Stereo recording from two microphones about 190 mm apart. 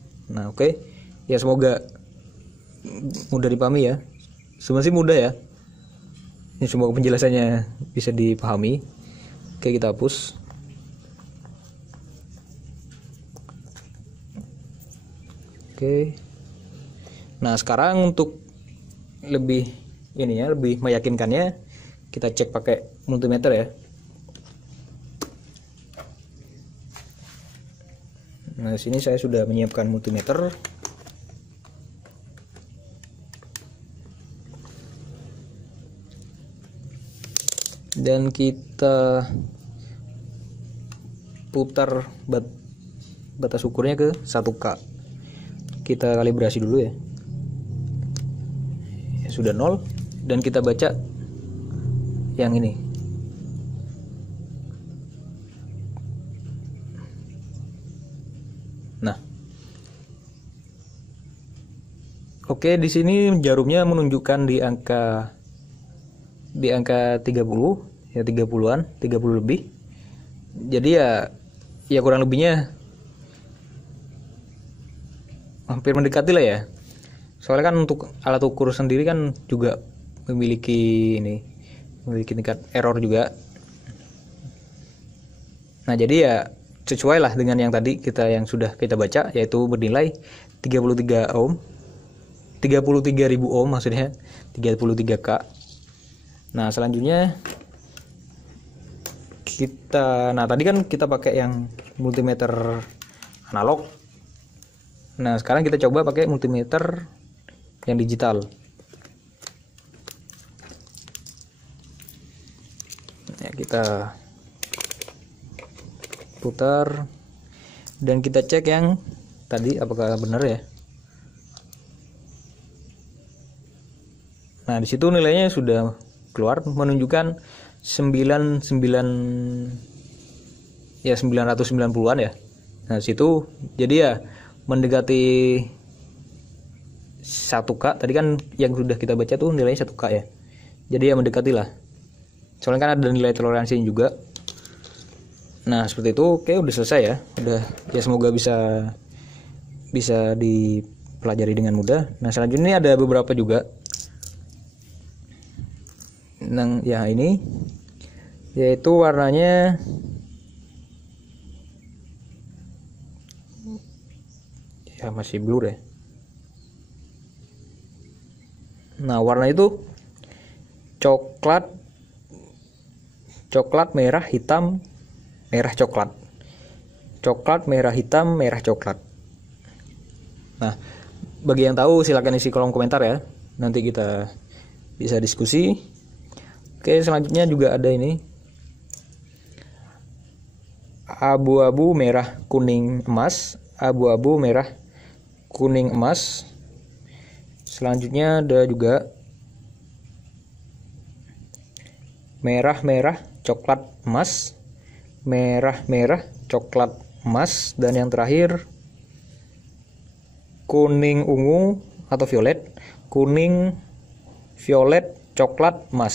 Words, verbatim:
Nah oke, okay. Ya semoga mudah dipahami ya. Sebenarnya mudah ya. Ini semoga penjelasannya bisa dipahami. Oke, kita hapus. Oke. Nah sekarang untuk lebih ini ya, lebih meyakinkannya, kita cek pakai multimeter ya. Nah, di sini saya sudah menyiapkan multimeter. Dan kita putar bat batas ukurnya ke satu K. Kita kalibrasi dulu ya. Ya sudah nol, dan kita baca yang ini. Nah, oke, di sini jarumnya menunjukkan di angka di angka tiga puluh ya, tiga puluhan, tiga puluh lebih. Jadi ya ya kurang lebihnya hampir mendekati lah ya. Soalnya kan untuk alat ukur sendiri kan juga memiliki ini, memiliki tingkat error juga. Nah, jadi ya sesuai lah dengan yang tadi kita yang sudah kita baca, yaitu bernilai tiga puluh tiga ohm, tiga puluh tiga ribu ohm maksudnya, tiga puluh tiga K. Nah selanjutnya kita, nah tadi kan kita pakai yang multimeter analog. Nah sekarang kita coba pakai multimeter yang digital. Ya, kita putar dan kita cek yang tadi apakah benar ya. Nah disitu nilainya sudah keluar, menunjukkan sembilan puluh sembilan ya sembilan ratus sembilan puluhan ya. Nah situ jadi ya mendekati satu K. Tadi kan yang sudah kita baca tuh nilainya satu K ya. Jadi ya mendekati lah. Soalnya kan ada nilai toleransinya juga. Nah seperti itu. Oke, udah selesai ya. Udah ya, semoga bisa bisa dipelajari dengan mudah. Nah selanjutnya ada beberapa juga. Nah ya ini yaitu warnanya ya masih blur ya. Nah warna itu coklat, coklat merah hitam merah coklat, coklat merah hitam merah coklat. Nah bagi yang tahu silahkan isi kolom komentar ya, nanti kita bisa diskusi. Oke, selanjutnya juga ada ini abu-abu merah kuning emas, abu-abu merah kuning emas. Selanjutnya ada juga merah-merah coklat emas, merah-merah coklat emas, dan yang terakhir kuning ungu atau violet, kuning violet coklat emas.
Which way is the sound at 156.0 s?
10° right (ahead or behind).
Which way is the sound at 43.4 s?
15° left (ahead or behind).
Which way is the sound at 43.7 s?
Centre (ahead or behind).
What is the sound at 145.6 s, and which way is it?
Speech, centre (ahead or behind).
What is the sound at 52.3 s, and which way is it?
Speech, 5° right (ahead or behind).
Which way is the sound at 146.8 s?
5° right (ahead or behind).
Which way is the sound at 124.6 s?
10° left (ahead or behind).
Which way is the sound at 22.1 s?
30° right (ahead or behind).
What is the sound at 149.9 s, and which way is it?
Speech, 20° right (ahead or behind).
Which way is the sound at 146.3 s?
15° left (ahead or behind).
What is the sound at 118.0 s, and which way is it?
Speech, 40° right (ahead or behind).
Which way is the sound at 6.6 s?
15° right (ahead or behind).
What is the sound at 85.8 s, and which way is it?
Speech, centre (ahead or behind).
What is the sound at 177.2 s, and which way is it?
Speech, 15° right (ahead or behind).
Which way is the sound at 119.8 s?
Centre (ahead or behind).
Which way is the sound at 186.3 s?
10° right (ahead or behind).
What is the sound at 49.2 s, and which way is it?
Speech, 5° right (ahead or behind).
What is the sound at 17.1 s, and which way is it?
Speech, 30° right (ahead or behind).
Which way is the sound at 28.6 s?
20° left (ahead or behind).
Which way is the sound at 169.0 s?
15° right (ahead or behind).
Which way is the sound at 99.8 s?
5° left (ahead or behind).